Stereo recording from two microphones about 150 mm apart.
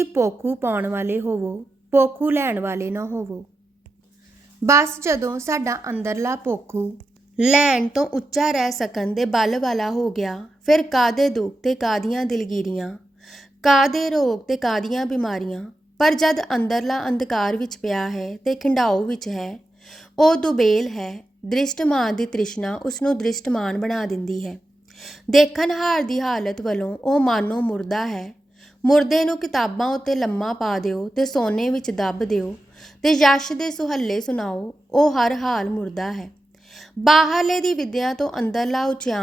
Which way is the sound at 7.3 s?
5° right (ahead or behind).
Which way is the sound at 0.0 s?
20° right (ahead or behind).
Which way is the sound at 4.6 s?
20° right (ahead or behind).